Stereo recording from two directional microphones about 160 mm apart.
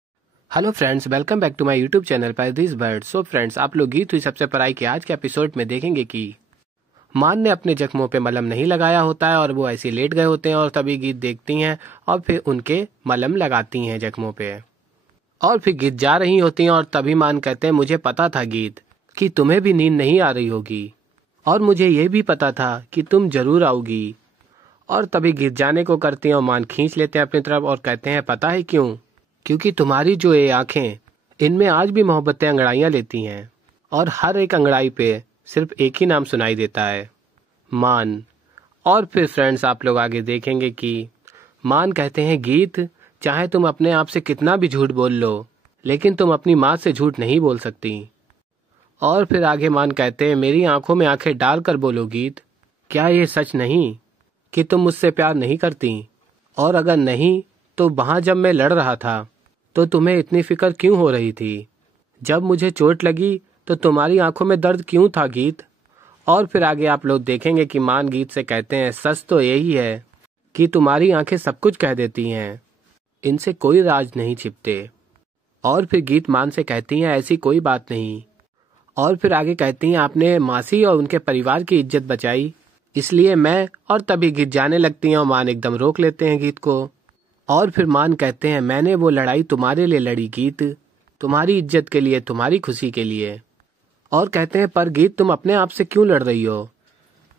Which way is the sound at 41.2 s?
20° right (ahead or behind).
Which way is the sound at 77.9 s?
10° right (ahead or behind).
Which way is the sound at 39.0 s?
10° right (ahead or behind).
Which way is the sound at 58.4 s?
10° right (ahead or behind).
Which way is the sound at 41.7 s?
10° right (ahead or behind).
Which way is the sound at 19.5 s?
15° right (ahead or behind).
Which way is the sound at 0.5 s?
25° right (ahead or behind).